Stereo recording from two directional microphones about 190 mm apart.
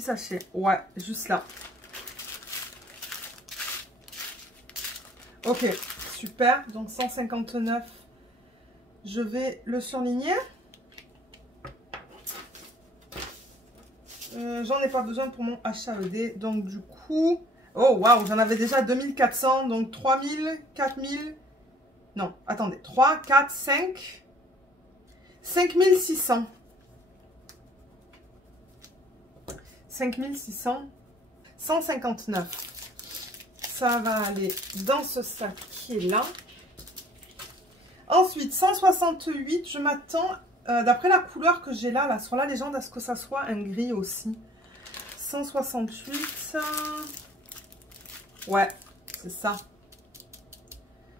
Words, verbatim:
Sachet, ouais, juste là. Ok, super. Donc cent cinquante-neuf, je vais le surligner. Euh, j'en ai pas besoin pour mon H A E D. Donc du coup, oh waouh, j'en avais déjà deux mille quatre cents. Donc trois mille, quatre mille. Non, attendez, trois, quatre, cinq. cinq mille six cents. cinq mille six cents. cent cinquante-neuf. Ça va aller dans ce sac qui est là. Ensuite, cent soixante-huit, je m'attends, euh, d'après la couleur que j'ai là, là, sur la légende, à ce que ça soit un gris aussi. cent soixante-huit. Ouais, c'est ça.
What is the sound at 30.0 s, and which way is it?
A woman's voice, 15° right (ahead or behind).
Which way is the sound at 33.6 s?
20° right (ahead or behind).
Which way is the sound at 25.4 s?
25° right (ahead or behind).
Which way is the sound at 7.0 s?
30° right (ahead or behind).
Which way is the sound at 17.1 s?
15° right (ahead or behind).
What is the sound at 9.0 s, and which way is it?
Speech, 30° right (ahead or behind).